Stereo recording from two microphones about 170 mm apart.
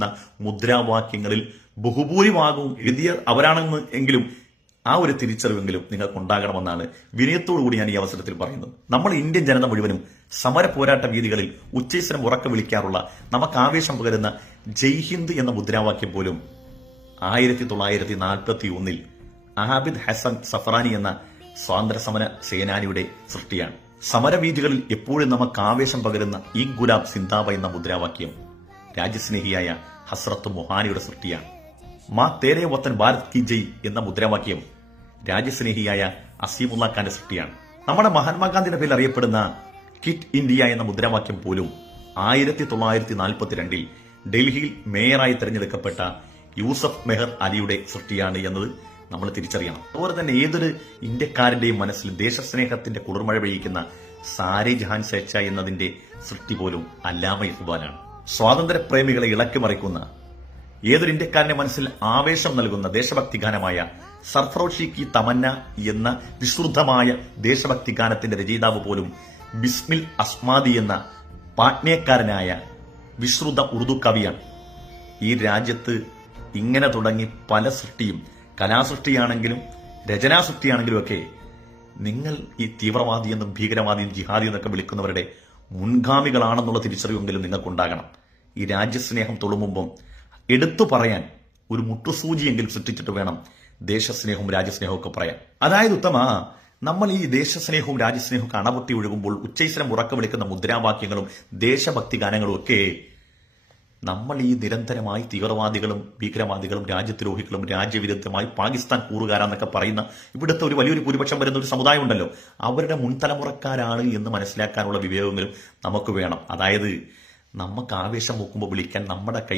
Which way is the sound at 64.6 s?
15° left (ahead or behind).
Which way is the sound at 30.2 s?
15° left (ahead or behind).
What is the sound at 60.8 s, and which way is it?
Speech, 15° left (ahead or behind).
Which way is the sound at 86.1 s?
5° left (ahead or behind).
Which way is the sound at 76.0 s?
Centre (ahead or behind).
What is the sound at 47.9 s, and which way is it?
Speech, 10° left (ahead or behind).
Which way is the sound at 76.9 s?
15° left (ahead or behind).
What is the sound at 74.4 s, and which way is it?
Music, centre (ahead or behind).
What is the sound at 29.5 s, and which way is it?
Speech, centre (ahead or behind).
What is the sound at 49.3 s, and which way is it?
Speech, 15° left (ahead or behind).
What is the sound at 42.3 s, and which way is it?
Speech, 15° left (ahead or behind).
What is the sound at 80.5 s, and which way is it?
Speech, 15° left (ahead or behind).